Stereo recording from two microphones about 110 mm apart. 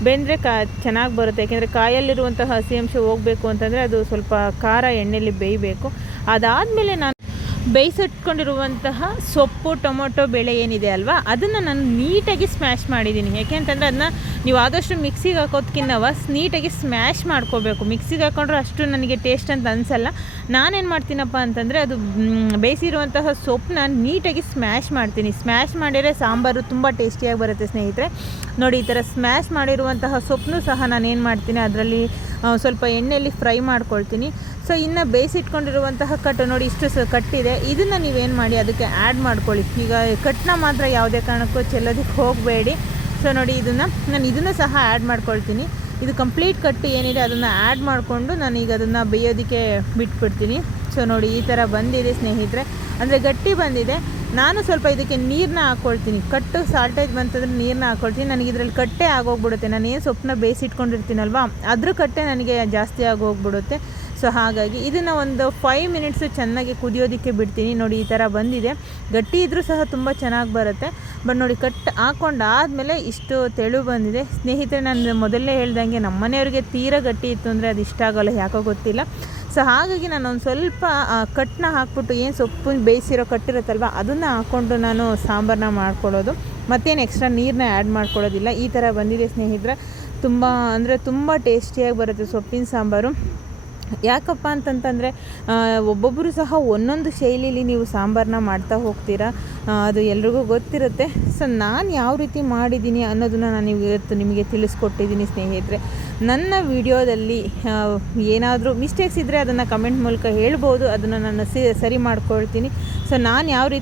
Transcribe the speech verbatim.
ಬೆಂದರೆ ಕಾ ಚೆನ್ನಾಗಿ ಬರುತ್ತೆ. ಯಾಕೆಂದರೆ ಕಾಯಲ್ಲಿರುವಂತಹ ಹಸಿ ಅಂಶ ಹೋಗಬೇಕು ಅಂತಂದರೆ ಅದು ಸ್ವಲ್ಪ ಖಾರ ಎಣ್ಣೆಯಲ್ಲಿ ಬೇಯಬೇಕು. ಅದಾದಮೇಲೆ ನಾನು ಬೇಯಿಸಿಟ್ಕೊಂಡಿರುವಂತಹ ಸೊಪ್ಪು ಟೊಮೊಟೊ ಬೇಳೆ ಏನಿದೆ ಅಲ್ವಾ, ಅದನ್ನು ನಾನು ನೀಟಾಗಿ ಸ್ಮ್ಯಾಶ್ ಮಾಡಿದ್ದೀನಿ. ಯಾಕೆ ಅಂತಂದರೆ ಅದನ್ನ ನೀವು ಆದಷ್ಟು ಮಿಕ್ಸಿಗೆ ಹಾಕೋದಕ್ಕಿಂತವ ನೀಟಾಗಿ ಸ್ಮ್ಯಾಶ್ ಮಾಡ್ಕೋಬೇಕು. ಮಿಕ್ಸಿಗೆ ಹಾಕೊಂಡ್ರೆ ಅಷ್ಟು ನನಗೆ ಟೇಸ್ಟ್ ಅಂತ ಅನಿಸಲ್ಲ. ನಾನೇನು ಮಾಡ್ತೀನಪ್ಪ ಅಂತಂದರೆ ಅದು ಬೇಯಿಸಿರುವಂತಹ ಸೊಪ್ಪನ್ನ ನೀಟಾಗಿ ಸ್ಮ್ಯಾಶ್ ಮಾಡ್ತೀನಿ. ಸ್ಮ್ಯಾಶ್ ಮಾಡಿದರೆ ಸಾಂಬಾರು ತುಂಬ ಟೇಸ್ಟಿಯಾಗಿ ಬರುತ್ತೆ ಸ್ನೇಹಿತರೆ. ನೋಡಿ, ಈ ಥರ ಸ್ಮ್ಯಾಶ್ ಮಾಡಿರುವಂತಹ ಸೊಪ್ಪನ್ನು ಸಹ ನಾನು ಏನು ಮಾಡ್ತೀನಿ, ಅದರಲ್ಲಿ ಸ್ವಲ್ಪ ಎಣ್ಣೆಯಲ್ಲಿ ಫ್ರೈ ಮಾಡ್ಕೊಳ್ತೀನಿ. ಸೊ ಇನ್ನು ಬೇಯಿಸಿಟ್ಕೊಂಡಿರುವಂತಹ ಕಟ್ಟು ನೋಡಿ, ಇಷ್ಟು ಸ ಕಟ್ಟಿದೆ. ಇದನ್ನು ನೀವೇನು ಮಾಡಿ ಅದಕ್ಕೆ ಆ್ಯಡ್ ಮಾಡ್ಕೊಳ್ಳಿ. ಈಗ ಕಟ್ಟನ್ನ ಮಾತ್ರ ಯಾವುದೇ ಕಾರಣಕ್ಕೂ ಚೆಲ್ಲೋದಕ್ಕೆ ಹೋಗಬೇಡಿ. ಸೊ ನೋಡಿ, ಇದನ್ನು ನಾನು ಇದನ್ನು ಸಹ ಆ್ಯಡ್ ಮಾಡ್ಕೊಳ್ತೀನಿ. ಇದು ಕಂಪ್ಲೀಟ್ ಕಟ್ಟು ಏನಿದೆ ಅದನ್ನು ಆ್ಯಡ್ ಮಾಡಿಕೊಂಡು ನಾನು ಈಗ ಅದನ್ನು ಬೇಯೋದಕ್ಕೆ ಬಿಟ್ಬಿಡ್ತೀನಿ. ಸೊ ನೋಡಿ, ಈ ಥರ ಬಂದಿದೆ ಸ್ನೇಹಿತರೆ, ಅಂದರೆ ಗಟ್ಟಿ ಬಂದಿದೆ. ನಾನು ಸ್ವಲ್ಪ ಇದಕ್ಕೆ ನೀರನ್ನ ಹಾಕ್ಕೊಳ್ತೀನಿ. ಕಟ್ಟು ಸಾಲ್ಟೇಜ್ ಬಂತಂದರೆ ನೀರನ್ನ ಹಾಕ್ಕೊಳ್ತೀನಿ. ನನಗೆ ಇದರಲ್ಲಿ ಕಟ್ಟೆ ಆಗೋಗ್ಬಿಡುತ್ತೆ. ನಾನು ಏನು ಸೊಪ್ಪನ್ನ ಬೇಯಿಸಿಟ್ಕೊಂಡಿರ್ತೀನಲ್ವ, ಅದ್ರ ಕಟ್ಟೆ ನನಗೆ ಜಾಸ್ತಿ ಆಗೋಗ್ಬಿಡುತ್ತೆ. ಸೊ ಹಾಗಾಗಿ ಇದನ್ನು ಒಂದು ಫೈವ್ ಮಿನಿಟ್ಸು ಚೆನ್ನಾಗಿ ಕುದಿಯೋದಕ್ಕೆ ಬಿಡ್ತೀನಿ. ನೋಡಿ, ಈ ಥರ ಬಂದಿದೆ. ಗಟ್ಟಿ ಇದ್ದರೂ ಸಹ ತುಂಬ ಚೆನ್ನಾಗಿ ಬರುತ್ತೆ. ಬಟ್ ನೋಡಿ, ಕಟ್ ಹಾಕ್ಕೊಂಡಾದಮೇಲೆ ಇಷ್ಟು ತೆಳು ಬಂದಿದೆ ಸ್ನೇಹಿತರೆ. ನಾನು ಮೊದಲೇ ಹೇಳ್ದಂಗೆ ನಮ್ಮ ಮನೆಯವ್ರಿಗೆ ತೀರಾ ಗಟ್ಟಿ ಇತ್ತು ಅಂದರೆ ಅದು ಇಷ್ಟ ಆಗೋಲ್ಲ, ಯಾಕೋ ಗೊತ್ತಿಲ್ಲ. ಸೊ ಹಾಗಾಗಿ ನಾನು ಒಂದು ಸ್ವಲ್ಪ ಕಟ್ಟನ್ನ ಹಾಕ್ಬಿಟ್ಟು ಏನು ಸೊಪ್ಪು ಬೇಯಿಸಿರೋ ಕಟ್ಟಿರುತ್ತಲ್ವ ಅದನ್ನು ಹಾಕ್ಕೊಂಡು ನಾನು ಸಾಂಬಾರನ್ನ ಮಾಡ್ಕೊಳ್ಳೋದು. ಮತ್ತೇನು ಎಕ್ಸ್ಟ್ರಾ ನೀರನ್ನ ಆ್ಯಡ್ ಮಾಡ್ಕೊಳ್ಳೋದಿಲ್ಲ. ಈ ಥರ ಬಂದಿದೆ ಸ್ನೇಹಿತರೆ. ತುಂಬ ಅಂದರೆ ತುಂಬ ಟೇಸ್ಟಿಯಾಗಿ ಬರುತ್ತೆ ಸೊಪ್ಪಿನ ಸಾಂಬಾರು. ಯಾಕಪ್ಪ ಅಂತಂತಂದರೆ ಒಬ್ಬೊಬ್ಬರು ಸಹ ಒಂದೊಂದು ಶೈಲಿಲಿ ನೀವು ಸಾಂಬಾರನ್ನ ಮಾಡ್ತಾ ಹೋಗ್ತೀರಾ, ಅದು ಎಲ್ರಿಗೂ ಗೊತ್ತಿರುತ್ತೆ. ಸೊ ನಾನು ಯಾವ ರೀತಿ ಮಾಡಿದ್ದೀನಿ ಅನ್ನೋದನ್ನು ನಾನು ಇವತ್ತು ನಿಮಗೆ ತಿಳಿಸ್ಕೊಟ್ಟಿದ್ದೀನಿ ಸ್ನೇಹಿತರೆ. ನನ್ನ ವಿಡಿಯೋದಲ್ಲಿ ಏನಾದರೂ ಮಿಸ್ಟೇಕ್ಸ್ ಇದ್ದರೆ ಅದನ್ನು ಕಮೆಂಟ್ ಮೂಲಕ ಹೇಳ್ಬೋದು, ಅದನ್ನು ನಾನು ಸರಿ ಮಾಡ್ಕೊಳ್ತೀನಿ. ಸೊ ನಾನು ಯಾವ ರೀತಿ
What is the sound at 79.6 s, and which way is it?
A woman's voice, 30° right (ahead or behind).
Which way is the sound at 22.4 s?
25° right (ahead or behind).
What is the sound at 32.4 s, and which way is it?
Speech, 35° right (ahead or behind).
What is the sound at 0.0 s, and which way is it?
Speech, 15° right (ahead or behind).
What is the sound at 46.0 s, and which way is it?
Speech, 30° right (ahead or behind).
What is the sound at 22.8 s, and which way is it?
Speech, 15° right (ahead or behind).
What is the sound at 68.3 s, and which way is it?
A woman's voice, 25° right (ahead or behind).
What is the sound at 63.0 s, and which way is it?
Speech, 40° right (ahead or behind).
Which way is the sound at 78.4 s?
40° right (ahead or behind).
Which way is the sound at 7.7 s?
40° right (ahead or behind).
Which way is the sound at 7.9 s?
25° right (ahead or behind).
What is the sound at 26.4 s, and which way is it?
Speech, 40° right (ahead or behind).